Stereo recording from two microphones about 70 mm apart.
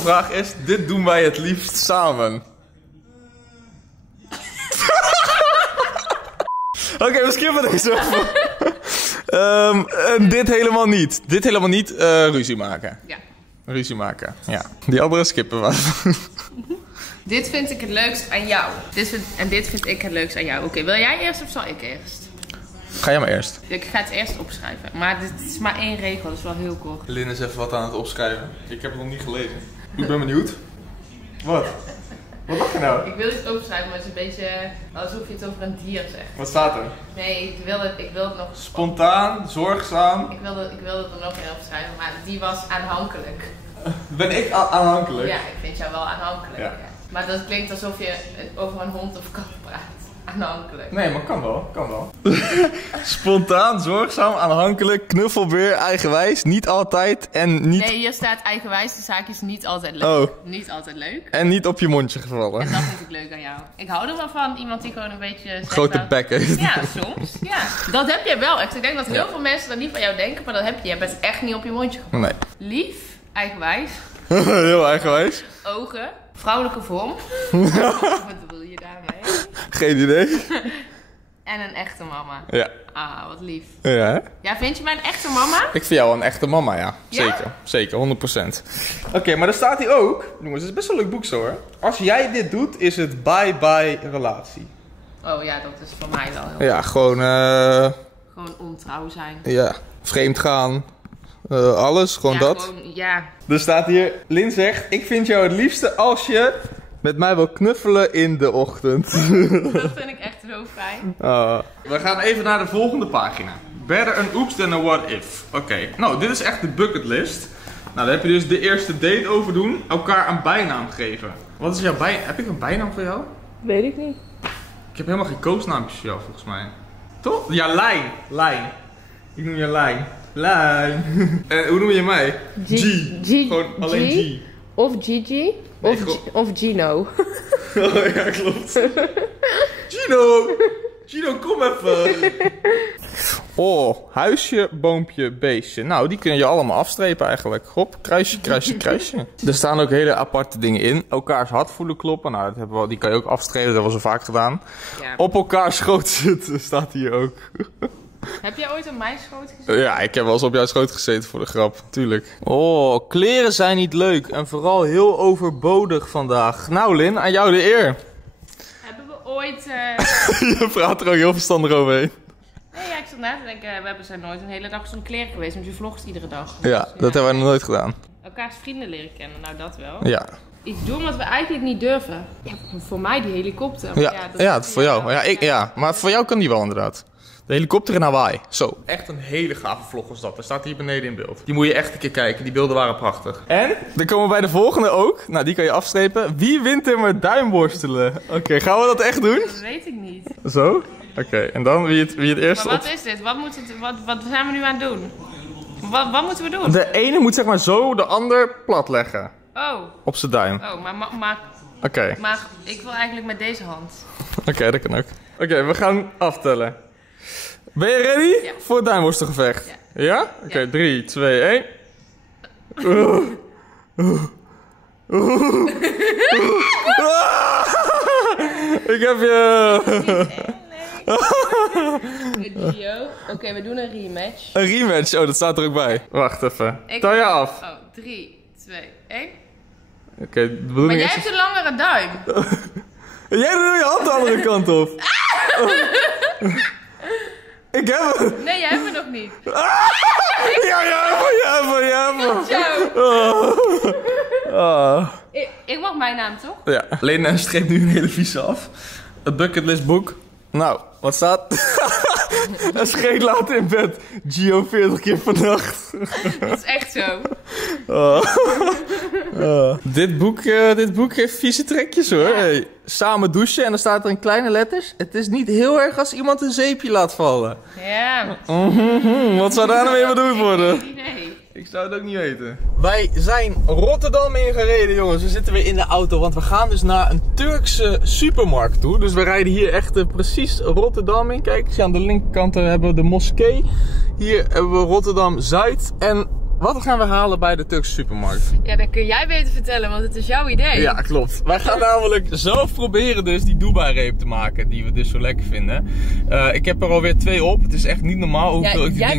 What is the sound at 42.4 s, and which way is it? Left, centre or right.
Speech, right.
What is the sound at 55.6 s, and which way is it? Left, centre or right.
A man's voice, left.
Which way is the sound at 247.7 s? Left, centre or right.
Right.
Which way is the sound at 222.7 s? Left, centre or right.
Centre.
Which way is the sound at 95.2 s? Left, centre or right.
Left.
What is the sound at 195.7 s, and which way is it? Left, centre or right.
Speech, centre.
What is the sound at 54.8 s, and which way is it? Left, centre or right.
Speech, left.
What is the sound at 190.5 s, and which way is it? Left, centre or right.
Speech, centre.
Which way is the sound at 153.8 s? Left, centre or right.
Left.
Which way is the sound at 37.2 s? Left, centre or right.
Right.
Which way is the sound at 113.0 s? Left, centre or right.
Centre.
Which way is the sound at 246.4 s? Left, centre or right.
Centre.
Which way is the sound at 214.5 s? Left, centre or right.
Centre.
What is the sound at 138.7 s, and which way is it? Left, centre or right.
Speech, left.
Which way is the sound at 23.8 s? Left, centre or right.
Centre.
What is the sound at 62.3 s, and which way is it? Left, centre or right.
Speech, centre.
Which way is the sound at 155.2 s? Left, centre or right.
Centre.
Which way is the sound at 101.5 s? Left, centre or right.
Centre.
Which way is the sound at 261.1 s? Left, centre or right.
Right.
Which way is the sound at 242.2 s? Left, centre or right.
Right.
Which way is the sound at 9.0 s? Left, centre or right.
Centre.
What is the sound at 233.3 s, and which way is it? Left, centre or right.
A woman's voice, centre.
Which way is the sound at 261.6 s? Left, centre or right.
Right.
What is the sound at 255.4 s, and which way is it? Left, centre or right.
A woman's voice, centre.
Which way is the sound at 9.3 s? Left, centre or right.
Left.